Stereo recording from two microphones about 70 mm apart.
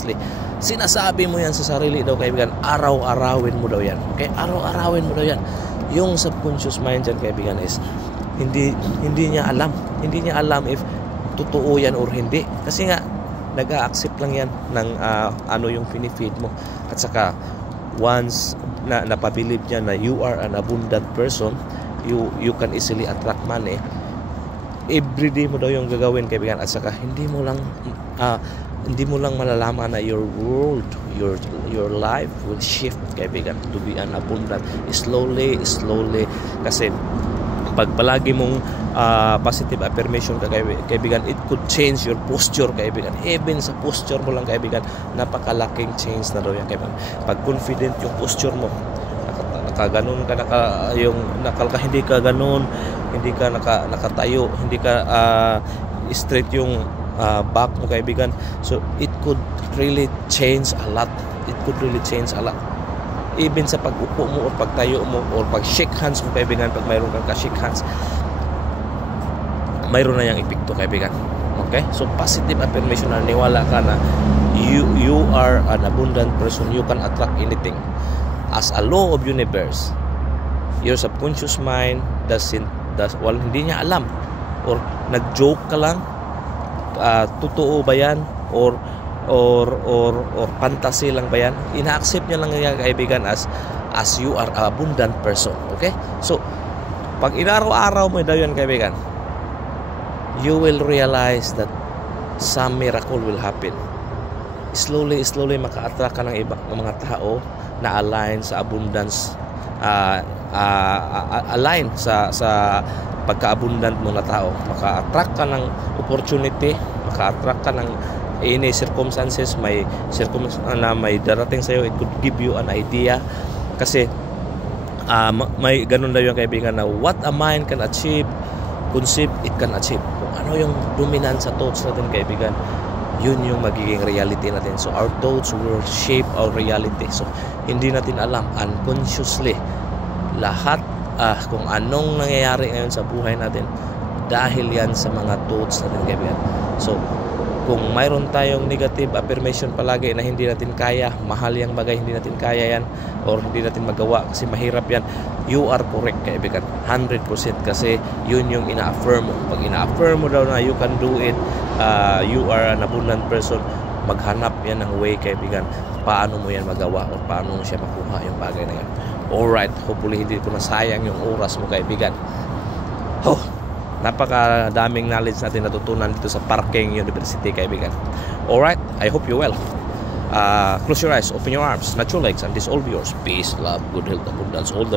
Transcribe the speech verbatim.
Sinasabi mo yan sa sarili daw, kaibigan. Araw-arawin mo daw yan. Okay? Araw-arawin mo daw yan. Yung subconscious mind dyan, kaibigan, is hindi, hindi niya alam. Hindi niya alam if totoo yan or hindi. Kasi nga, nag-a-accept lang yan ng uh, ano yung pinifeed mo. At saka, once na napabilib niya na you are an abundant person, you, you can easily attract money, everyday mo daw yung gagawin, kaibigan. At saka, hindi mo lang... Uh, hindi mo lang malalaman na your world, your your life will shift, kaibigan, to be an abundant. Slowly, slowly. Kasi pag palagi mong uh, positive affirmation ka, kaibigan, it could change your posture, kaibigan. Even sa posture mo lang, kaibigan, napakalaking change na daw yan, kaibigan. Pag confident yung posture mo, nakaganon ka, naka, yung, nakalka, hindi ka ganon, hindi ka naka, nakatayo, hindi ka uh, straight yung Uh, back mo, kaibigan. So it could really change a lot. It could really change a lot. Even sa pag-upo mo o pagtayo mo o pag-shake hands mo, kaibigan, pag mayroon kang ka-shake hands, mayroon na yung epekto, kaibigan. Okay? So positive affirmation, na niwala ka na you, you are an abundant person. You can attract anything. As a law of universe, your subconscious mind doesn't, does, well, hindi niya alam or nag-joke ka lang. Uh, totoo ba yan or or or or fantasy lang ba yan? Ina-accept niya lang yan, kaibigan, as as you are an abundant person. Okay? So pag inaraw-araw mo daw yan, kaibigan, you will realize that some miracle will happen. Slowly slowly maka-attract ka ng iba ng mga tao na align sa abundance, uh, uh, uh, align sa sa pagka-abundant mo na tao. Maka-attract ka ng opportunity, maka-attract ka ng any circumstances, may circumstances na may darating sa'yo, it could give you an idea. Kasi uh, may ganun daw yung kaibigan na what a mind can achieve, conceive, it can achieve. Kung ano yung dominant sa thoughts natin, kaibigan, yun yung magiging reality natin. So our thoughts will shape our reality. So hindi natin alam, unconsciously, lahat Ah, kung anong nangyayari ngayon sa buhay natin, dahil yan sa mga thoughts natin, kaibigan. So, kung mayroon tayong negative affirmation palagi na hindi natin kaya, mahal yung bagay, hindi natin kaya yan, or hindi natin magawa kasi mahirap yan, you are correct, kaibigan. one hundred percent kasi yun yung ina-affirm mo. Pag ina-affirm mo daw na you can do it, uh, you are an abundant person, maghanap yan ng way, kaibigan, paano mo yan magawa o paano mo siya makuha yung bagay na yan. Alright, hopefully hindi ko nasayang yung oras mo, kaibigan. Oh, napakadaming knowledge natin natutunan dito sa Parking University, kaibigan. Alright, I hope you well. Uh, close your eyes, open your arms, not your legs, and this all yours. Peace, love, good health, abundance, all the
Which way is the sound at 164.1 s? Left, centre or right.
Left.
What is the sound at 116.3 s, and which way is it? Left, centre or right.
Speech, left.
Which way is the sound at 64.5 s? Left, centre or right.
Left.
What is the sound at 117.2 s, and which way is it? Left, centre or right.
Speech, left.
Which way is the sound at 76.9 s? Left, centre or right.
Left.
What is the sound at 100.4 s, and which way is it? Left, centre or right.
Speech, left.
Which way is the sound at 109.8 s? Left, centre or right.
Left.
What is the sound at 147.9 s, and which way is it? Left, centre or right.
Speech, left.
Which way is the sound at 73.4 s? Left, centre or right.
Left.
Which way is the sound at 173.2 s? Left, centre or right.
Left.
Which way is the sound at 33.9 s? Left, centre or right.
Left.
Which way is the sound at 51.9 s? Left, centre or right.
Left.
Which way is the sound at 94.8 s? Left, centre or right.
Left.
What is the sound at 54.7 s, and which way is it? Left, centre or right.
A man's voice, left.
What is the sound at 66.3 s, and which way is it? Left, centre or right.
A man's voice, left.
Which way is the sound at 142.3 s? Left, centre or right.
Left.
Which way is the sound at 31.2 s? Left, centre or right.
Left.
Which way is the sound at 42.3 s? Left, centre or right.
Left.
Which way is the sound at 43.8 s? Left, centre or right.
Left.